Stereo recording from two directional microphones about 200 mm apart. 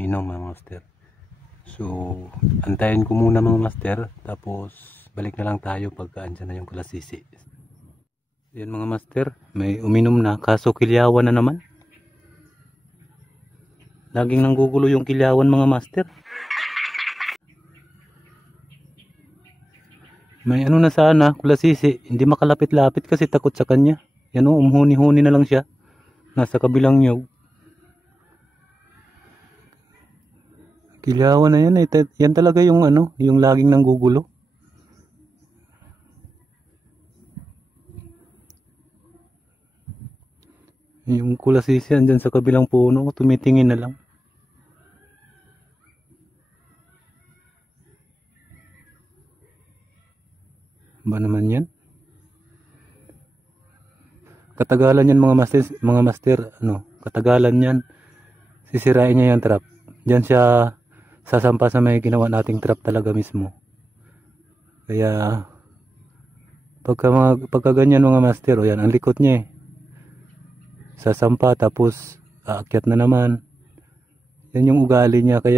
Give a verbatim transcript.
Inom mga master. So antayin ko muna mga master, tapos balik na lang tayo pagka andyan na yung kalasisi. Yan mga master, may uminom na, kaso kilyawan na naman. Laging nanggugulo yung kilyawan mga master. May ano na sana, kulasisi, hindi makalapit-lapit kasi takot sa kanya. Yan o, umhuni-huni na lang siya. Nasa kabilang nyog. Kilyawan na yan, eh. Yan talaga yung ano, yung laging nanggugulo. Yung kulasisi andyan sa kabilang puno, tumitingin na lang. Ba naman yan? Katagalan yan mga master, mga master, ano, katagalan yan. Sisirain niya yung trap. Diyan siya sasampa sa may ginawa nating trap talaga mismo. Kaya pagka, mga, pagka ganyan mga master, o yan, ang likot niya eh. Sasampa tapos aakyat na naman. Yan yung ugali niya. Kaya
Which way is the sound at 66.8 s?
10° right (ahead or behind).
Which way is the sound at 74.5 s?
10° right (ahead or behind).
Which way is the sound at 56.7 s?
10° right (ahead or behind).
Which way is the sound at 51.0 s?
10° right (ahead or behind).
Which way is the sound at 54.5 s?
10° right (ahead or behind).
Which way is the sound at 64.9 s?
15° right (ahead or behind).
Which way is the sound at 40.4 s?
15° right (ahead or behind).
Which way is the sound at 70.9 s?
10° right (ahead or behind).